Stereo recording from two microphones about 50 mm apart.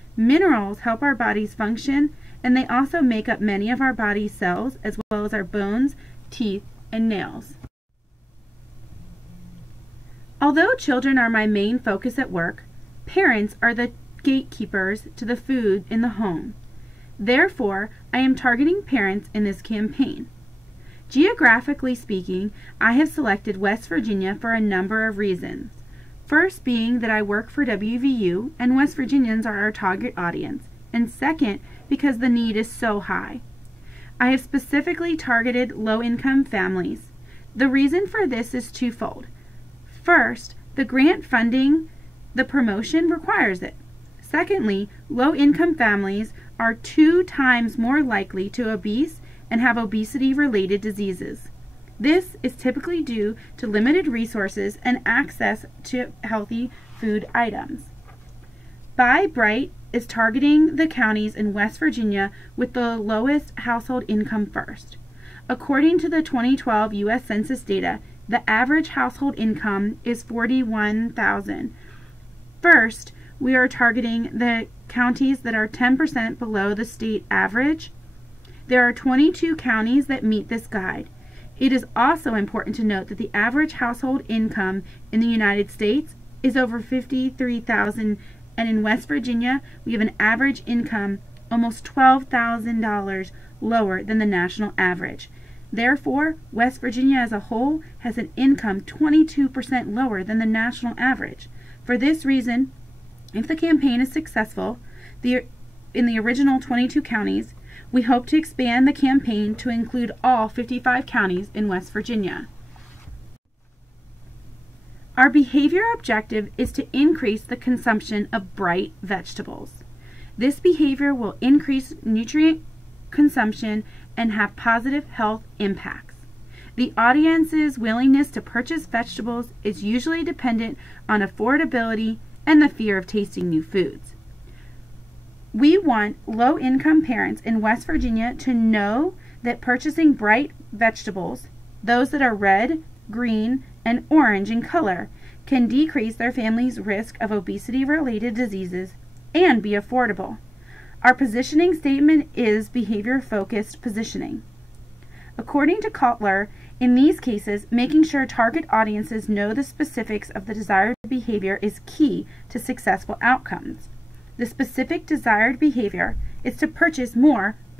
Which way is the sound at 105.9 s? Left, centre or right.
Centre.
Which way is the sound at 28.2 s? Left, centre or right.
Centre.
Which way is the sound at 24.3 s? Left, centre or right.
Centre.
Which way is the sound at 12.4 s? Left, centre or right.
Centre.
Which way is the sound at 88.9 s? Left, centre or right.
Centre.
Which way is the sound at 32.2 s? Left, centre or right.
Left.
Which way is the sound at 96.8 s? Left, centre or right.
Left.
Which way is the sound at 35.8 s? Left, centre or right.
Left.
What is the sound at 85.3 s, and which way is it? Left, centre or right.
Speech, left.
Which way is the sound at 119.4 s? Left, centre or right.
Centre.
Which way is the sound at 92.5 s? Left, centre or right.
Centre.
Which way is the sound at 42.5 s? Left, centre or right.
Centre.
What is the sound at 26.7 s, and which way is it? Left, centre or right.
Speech, left.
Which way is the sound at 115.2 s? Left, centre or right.
Centre.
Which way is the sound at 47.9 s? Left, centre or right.
Left.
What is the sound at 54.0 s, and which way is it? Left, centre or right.
Speech, centre.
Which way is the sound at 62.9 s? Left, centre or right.
Left.